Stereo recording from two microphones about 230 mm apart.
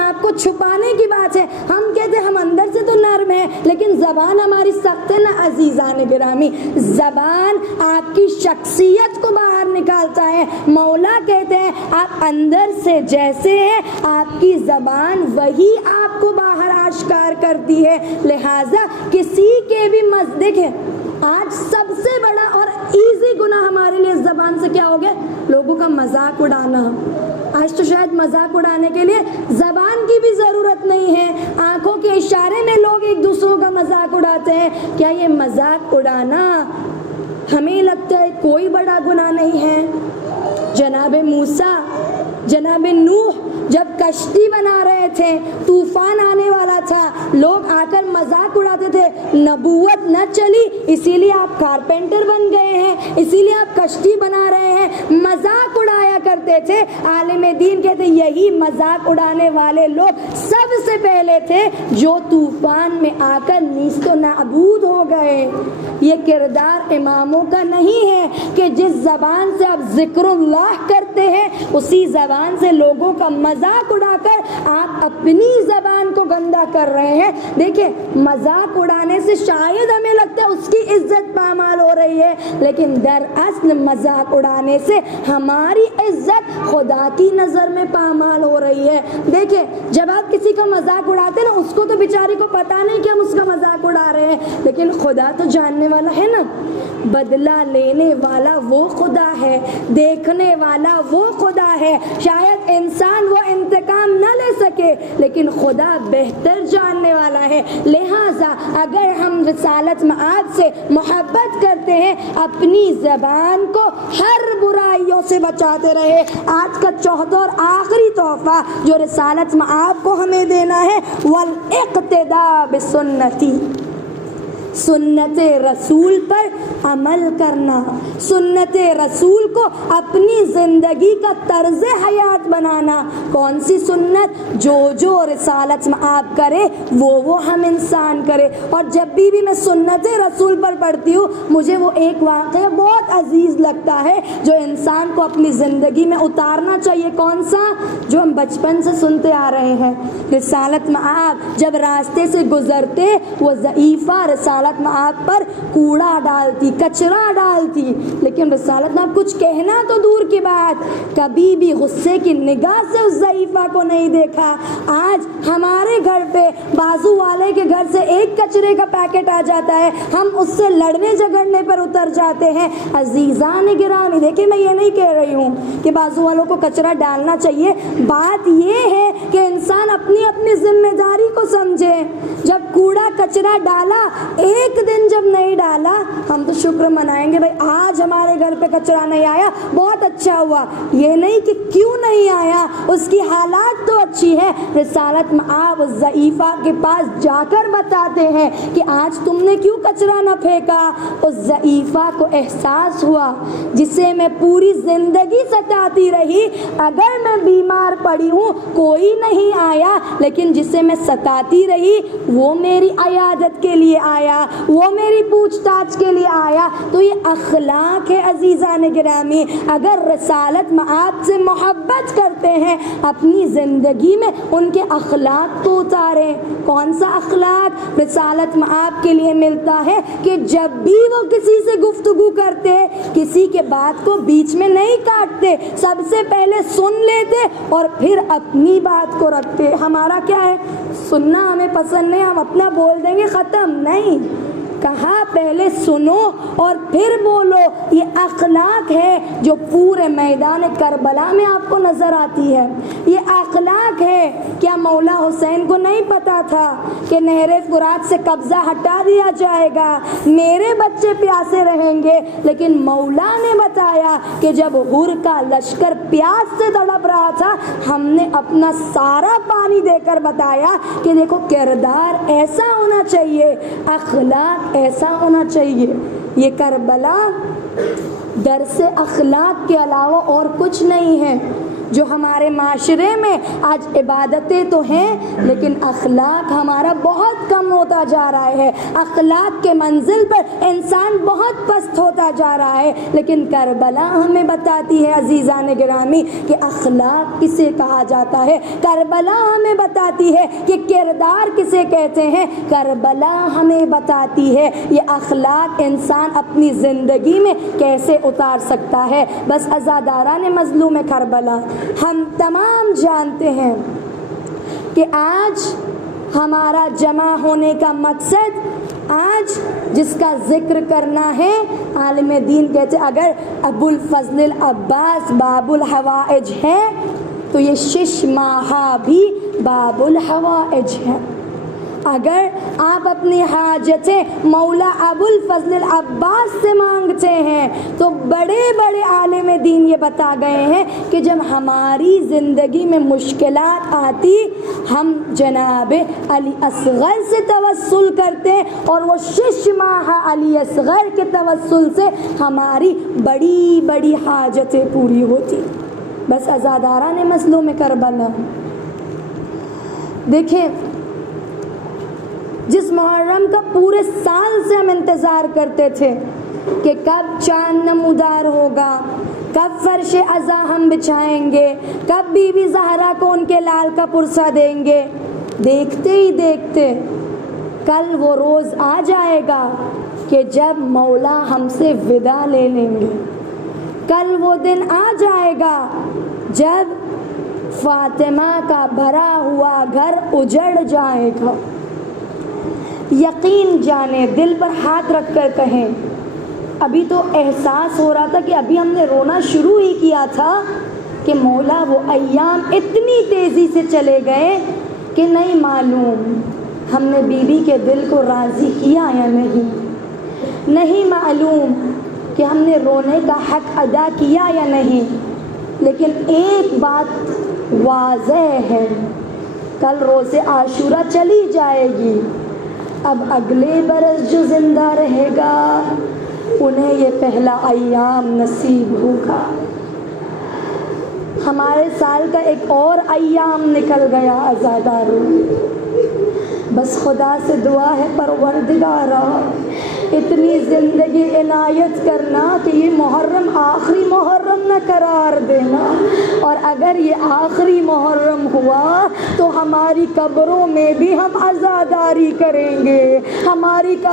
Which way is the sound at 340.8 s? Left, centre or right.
Left.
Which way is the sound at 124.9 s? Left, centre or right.
Left.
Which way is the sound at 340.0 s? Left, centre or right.
Left.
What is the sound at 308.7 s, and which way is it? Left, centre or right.
A woman's voice, left.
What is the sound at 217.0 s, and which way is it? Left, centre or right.
A woman's voice, left.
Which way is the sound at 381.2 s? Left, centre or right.
Left.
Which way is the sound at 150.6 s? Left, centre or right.
Left.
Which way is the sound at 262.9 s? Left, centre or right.
Left.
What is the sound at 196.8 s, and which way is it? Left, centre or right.
A man's voice, left.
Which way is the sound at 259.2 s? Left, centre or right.
Left.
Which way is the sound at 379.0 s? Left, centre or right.
Left.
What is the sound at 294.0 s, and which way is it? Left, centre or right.
A woman's voice, left.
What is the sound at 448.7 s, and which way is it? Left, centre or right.
A woman's voice, left.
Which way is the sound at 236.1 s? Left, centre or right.
Left.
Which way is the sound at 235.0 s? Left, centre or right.
Left.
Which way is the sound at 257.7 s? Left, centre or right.
Left.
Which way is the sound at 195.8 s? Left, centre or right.
Left.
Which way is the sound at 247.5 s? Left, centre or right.
Left.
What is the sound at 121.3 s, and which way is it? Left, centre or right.
A man's voice, left.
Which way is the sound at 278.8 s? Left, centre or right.
Left.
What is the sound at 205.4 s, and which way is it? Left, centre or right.
A woman's voice, left.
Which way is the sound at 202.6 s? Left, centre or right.
Left.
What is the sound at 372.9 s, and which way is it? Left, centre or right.
A woman's voice, left.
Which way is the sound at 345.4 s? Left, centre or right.
Left.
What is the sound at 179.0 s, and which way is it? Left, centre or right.
A woman's voice, left.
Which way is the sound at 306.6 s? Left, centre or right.
Left.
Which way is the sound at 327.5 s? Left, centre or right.
Left.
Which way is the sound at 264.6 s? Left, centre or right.
Left.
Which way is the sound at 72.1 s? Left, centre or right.
Left.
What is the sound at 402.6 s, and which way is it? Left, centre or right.
A woman's voice, left.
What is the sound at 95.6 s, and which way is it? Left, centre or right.
A woman's voice, left.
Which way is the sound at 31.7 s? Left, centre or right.
Left.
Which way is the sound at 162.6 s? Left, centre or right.
Left.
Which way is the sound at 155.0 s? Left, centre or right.
Left.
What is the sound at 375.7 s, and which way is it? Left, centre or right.
A woman's voice, left.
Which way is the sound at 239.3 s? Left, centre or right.
Left.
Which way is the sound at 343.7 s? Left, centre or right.
Left.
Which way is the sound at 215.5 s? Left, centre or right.
Centre.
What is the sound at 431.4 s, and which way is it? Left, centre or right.
A woman's voice, left.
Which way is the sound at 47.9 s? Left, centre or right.
Left.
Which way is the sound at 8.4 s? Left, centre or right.
Left.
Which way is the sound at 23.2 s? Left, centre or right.
Left.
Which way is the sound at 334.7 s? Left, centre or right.
Left.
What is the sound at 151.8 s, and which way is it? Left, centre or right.
A woman's voice, left.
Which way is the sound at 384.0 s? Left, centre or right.
Left.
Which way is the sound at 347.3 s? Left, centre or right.
Left.